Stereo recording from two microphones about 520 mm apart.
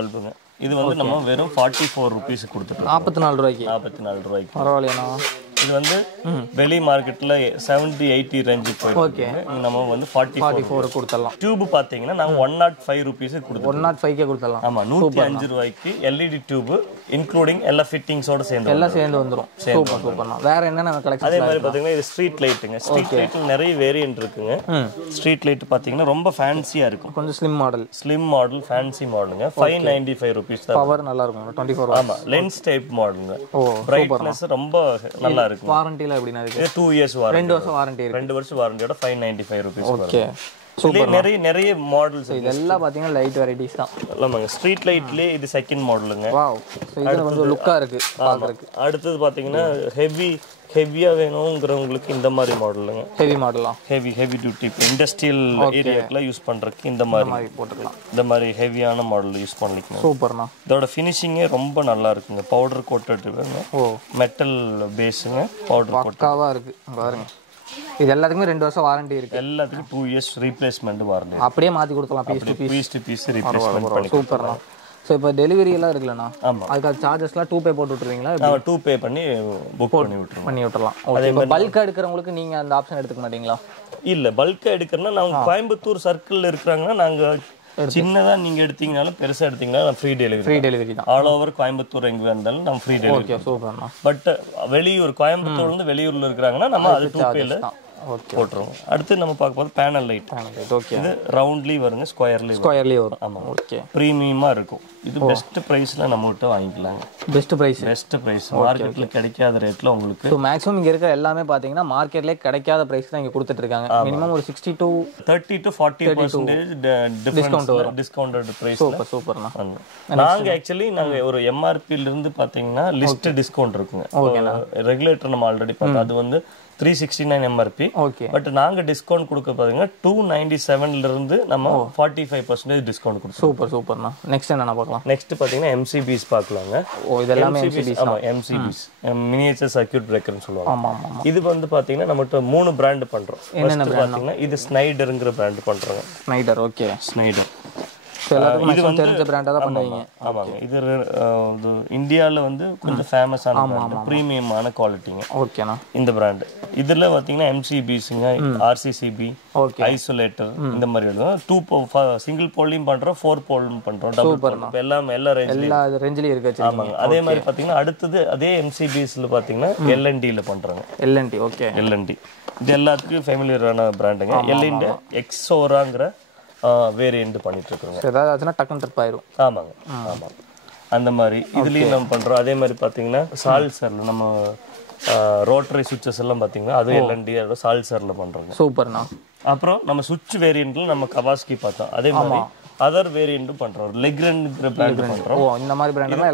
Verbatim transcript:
பல்புங்க. இது வந்து நம்ம வெறும் ஃபார்ட்டி ஃபோர் ருபீஸ் கொடுத்துட்டு நாற்பத்தி நாலு ரூபாய்க்கு நாற்பத்தி நாலு ரூபாய்க்கு பரவாயில்லையா. இது வந்து வெளி மார்க்கெட்ல செவன்டி எயிட்டி ரேஞ்சு போயிருக்கு. நம்ம வந்து ஃபார்ட்டி ஃபோர் கொடுத்துடலாம். டியூப் பாத்தீங்கன்னா நாங்க ஒன் நாட் ஃபைவ் ருபீஸ் கொடுத்துருவோம். ஒன் நாட் ஃபைவ் கே கொடுத்துடலாம். ஆமா, நூற்றி அஞ்சு ரூபாய்க்கு எல்இடி டியூப் இன்க்ளூடிங் எல்லா ஃபிட்டிங்ஸோட சேர்ந்து எல்லாம் சேர்ந்து வந்துரும். சூப்பர் சூப்பர்னா. வேற என்னென்ன கலெக்ஷன்? அதே மாதிரி பாத்தீங்கன்னா இது ஸ்ட்ரீட் லைட்டுங்க. ஸ்ட்ரீட் லைட்ல நிறைய வேரியன்ட் இருக்குங்க. ஸ்ட்ரீட் லைட் பாத்தீங்கன்னா ரொம்ப ஃபேன்சியா இருக்கும். கொஞ்சம் slim model slim model fancy மாடலுங்க. ஃபைவ் நைன்டி ஃபைவ் ருபீஸ் தான். பவர் நல்லா இருக்கும். Twenty four. ஆமா, லென்ஸ் டைப் மாடலுங்க. ஓ, பிரைட்னஸ் ரொம்ப நல்லா இருக்கு. வாரண்டில எப்படினா இருக்கு? two years warranty. ரெண்டு வருஷம் வாரண்டி இருக்கு. ரெண்டு வருஷம் வாரண்டியோட five ninety-five rupees. Okay, super. நிறைய நிறைய மாடல்ஸ். இதெல்லாம் பாத்தீங்கன்னா லைட் வெரைட்டிஸ் தான். எல்லாம்ங்க ஸ்ட்ரீட் லைட்லயே இது செகண்ட் மாடலுங்க. வாவ், சோ இது வந்து லுக்கா இருக்கு பாக்குறதுக்கு. அடுத்து பாத்தீங்கன்னா ஹெவி ஹெவியா வேணும்ங்கறவங்களுக்கு இந்த மாதிரி மாடலுங்க. ஹெவி மாடலா? Heavy heavy duty industrial ஏரியாக்குல use பண்றதுக்கு இந்த மாதிரி போட்டுக்கலாம். இந்த மாதிரி ஹெவியான மாடல் யூஸ் பண்ணிக்கலாம். சூப்பர்னா. இதோட ஃபினிஷிங்கே ரொம்ப நல்லா இருக்குங்க. பவுடர் கோட்டட் இருக்குங்க. ஓ, மெட்டல் பேஸ்ங்க. பவுடர் கோட் பக்காவா இருக்கு பாருங்க. இது எல்லாத்துக்குமே ரெண்டு வருஷம் வாரண்டி இருக்கு. எல்லாத்துக்கும் two years ரீப்ளேஸ்மென்ட் வாரண்டி. அப்படியே மாத்தி கொடுக்கலாம். Piece to piece piece to piece replacement பண்ணி. சூப்பர்னா. சோ இப்போ டெலிவரி எல்லாம் இருக்குலனா அதுக்கு சார்ஜஸ்லாம் டூ பே போட்டு விட்டுறீங்களா? நான் டூ பே பண்ணி புக் பண்ணி விட்டுறோம். பண்ணி விட்டுறலாம். அதே மாதிரி பல்கா எடுக்கறவங்களுக்கு நீங்க அந்த ஆப்ஷன் எடுத்துக்க மாட்டீங்களா? இல்ல, பல்கா எடுக்கறனா நான் கோயம்புத்தூர் சர்க்கிள்ல இருக்கறாங்கன்னா நாங்க சின்னதா நீங்க எடுத்தீங்கனால பெருசா எடுத்தீங்கனா ஃப்ரீ டெலிவரி. ஃப்ரீ டெலிவரி தான். ஆல் ஓவர் கோயம்புத்தூர் எங்க வந்தாலும் நம்ம ஃப்ரீ டெலிவரி. ஓகே, சூப்பர்னா. பட் வெளியூர் கோயம்புத்தூர்ல இருந்து வெளியூர்ல இருக்கறாங்கன்னா நம்ம அது டூ பேல ஓகே போட்றோம். அடுத்து நம்ம பார்க்க போறது panel light. Panel light okay. இது ரவுண்ட்லி வருங்க, ஸ்கொயர்லி ஸ்கொயர்லி வரும். ஆமா, ஓகே. பிரீமியமா இருக்கும். இது பெஸ்ட் பிரைஸ்ல நம்ம கிட்ட வாங்கிக்கலாம். பெஸ்ட் பிரைஸ் பெஸ்ட் பிரைஸ் மார்க்கெட்ல கிடைக்காத ரேட்ல உங்களுக்கு. சோ மேக்ஸिमम இங்க இருக்க எல்லாமே பாத்தீங்கன்னா மார்க்கெட்ல கிடைக்காத பிரைஸ் தான் இங்க கொடுத்துட்டு இருக்காங்க. மினிமம் ஒரு sixty to thirty to forty percent discount வரும். Discounted price. சூப்பர் சூப்பர்னா. நாங்க एक्चुअली நாங்க ஒரு எம்ஆர்பி ல இருந்து பாத்தீங்கன்னா லிஸ்ட் டிஸ்கவுண்ட் இருக்குங்க. ஓகேனா. ரெகுலேட்டர் நம்ம ஆல்ரெடி பார்த்தா அது வந்து three sixty-nine M R P. Okay. But நாங்க டிஸ்கவுண்ட் கொடுக்க பாத்தீங்கன்னா two ninety-seven ல இருந்து நம்ம forty-five percent டிஸ்கவுண்ட் கொடுப்போம். சூப்பர் சூப்பர்னா. நெக்ஸ்ட் என்ன பார்க்கலாம்? நெக்ஸ்ட் பாத்தீங்கன்னா M C Bs பார்க்கலாங்க. ஓ, இதெல்லாம் M C Bs. ஆமா, M C Bs miniature circuit பிரேக்கர்னு சொல்லுவாங்க. ஆமா ஆமா. இது வந்து பாத்தீங்கன்னா நம்ம மூணு பிராண்ட் பண்றோம். என்னென்ன பாத்தீங்கன்னா இது ஸ்னைடர்ங்கற பிராண்ட் பண்றோம். ஸ்னைடர். Okay, Snyder. இது வந்து தெரிஞ்ச பிராண்டா தான் பண்ணுவீங்க. ஆமாங்க. இது இந்தியால வந்து கொஞ்சம் ஃபேமஸான பிராண்ட், பிரீமியமான குவாலிட்டிங்க. ஓகேனா. இந்த பிராண்ட் இதுல பாத்தீங்கன்னா M C Bsங்க, R C C B, isolator இந்த மாதிரி இருக்கும். டூ சிங்கிள் போல்லையும் பண்றோம், ஃபோர் போல்லும் பண்றோம். டபுள் எல்லா எல்லா ரேஞ்ச்லயும் எல்லா ரேஞ்ச்லயும் இருக்கு. ஆமாங்க. அதே மாதிரி பாத்தீங்கன்னா அடுத்து அதே M C Bsல பாத்தீங்கன்னா L and D ல பண்றாங்க. L and D. Okay. L and D இது எல்லாத்துக்கும் ஃபேமிலியரான பிராண்டுங்க. L and D எக்ஸோராங்கற வேரியன்ட் பண்ணிட்டு இருக்கோம். ஏதாவது அதுனா டக்கன் ட்ரிப் ஆயிரும். ஆமாங்க. ஆமா, அந்த மாதிரி இதுலயும் நம்ம பண்றோம். அதே மாதிரி பாத்தீங்கன்னா சால்சர்ல நம்ம ரோட்டரி சுவிட்சஸ் எல்லாம் பாத்தீங்கன்னா அது L and D அதோட சால்சர்ல பண்றோம். சூப்பர்னா. அப்புறம் நம்ம சுவிட்ச் வேரியன்ட்ல நம்ம கவாஸ்கி பார்த்தோம். அதே மாதிரி அதர் வேரியன்ட்டும் பண்றோம். லெக்ரன்ங்கற பிராண்ட் பண்றோம். ஓ, இந்த மாதிரி பிராண்ட்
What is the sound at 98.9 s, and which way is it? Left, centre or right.
Speech, left.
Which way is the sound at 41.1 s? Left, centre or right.
Left.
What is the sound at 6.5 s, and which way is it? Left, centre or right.
Speech, left.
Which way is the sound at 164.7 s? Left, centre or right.
Left.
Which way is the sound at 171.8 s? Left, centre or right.
Left.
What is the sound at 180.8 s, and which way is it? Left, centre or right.
Speech, left.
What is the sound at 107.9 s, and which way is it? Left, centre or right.
Speech, left.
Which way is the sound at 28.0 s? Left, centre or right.
Left.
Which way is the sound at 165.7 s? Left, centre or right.
Right.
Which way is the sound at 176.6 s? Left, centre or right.
Left.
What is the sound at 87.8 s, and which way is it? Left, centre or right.
Speech, left.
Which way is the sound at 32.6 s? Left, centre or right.
Left.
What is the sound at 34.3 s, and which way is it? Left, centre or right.
Speech, left.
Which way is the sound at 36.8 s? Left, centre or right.
Left.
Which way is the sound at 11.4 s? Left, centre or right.
Left.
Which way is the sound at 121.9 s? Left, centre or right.
Left.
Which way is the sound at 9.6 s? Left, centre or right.
Left.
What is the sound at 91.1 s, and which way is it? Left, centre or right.
Speech, left.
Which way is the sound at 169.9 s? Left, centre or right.
Left.